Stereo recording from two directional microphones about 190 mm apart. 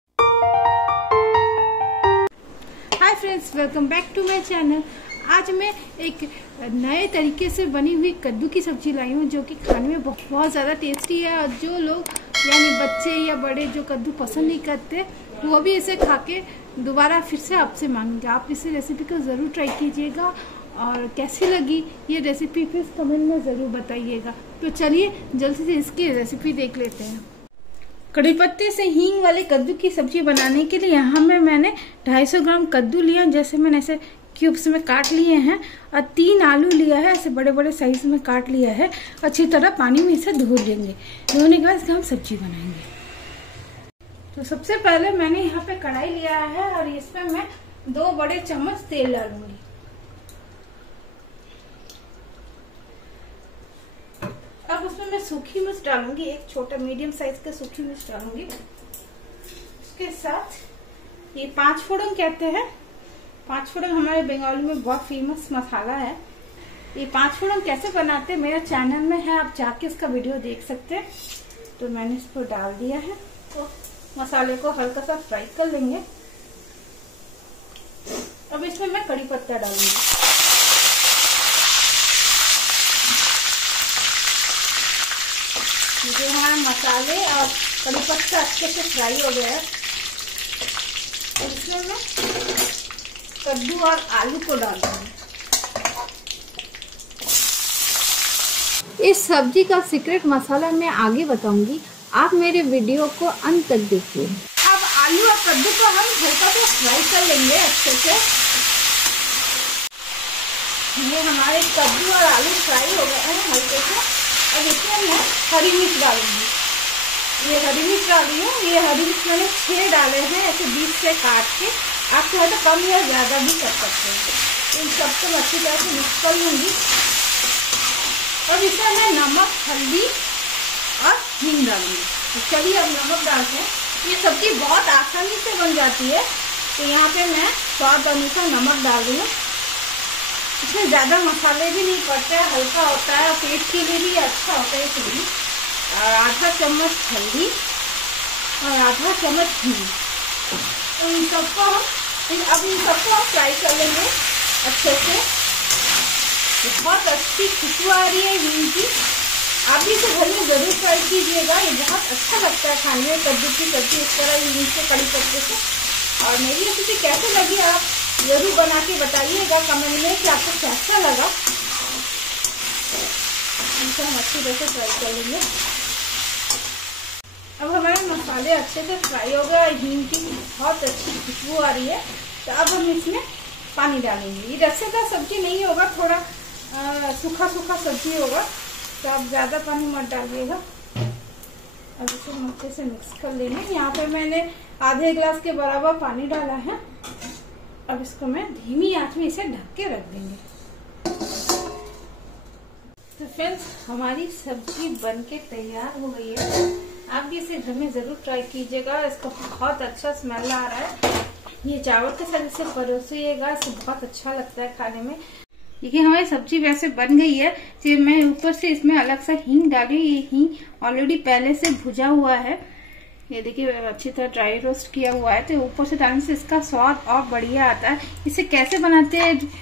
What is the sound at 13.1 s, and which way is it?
A woman's voice, 50° left (ahead or behind).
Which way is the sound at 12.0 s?
Centre (ahead or behind).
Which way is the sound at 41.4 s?
65° left (ahead or behind).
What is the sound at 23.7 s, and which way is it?
A woman's voice, 50° left (ahead or behind).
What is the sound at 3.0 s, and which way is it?
A woman's voice, 50° left (ahead or behind).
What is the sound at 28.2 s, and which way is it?
A woman's voice, 65° left (ahead or behind).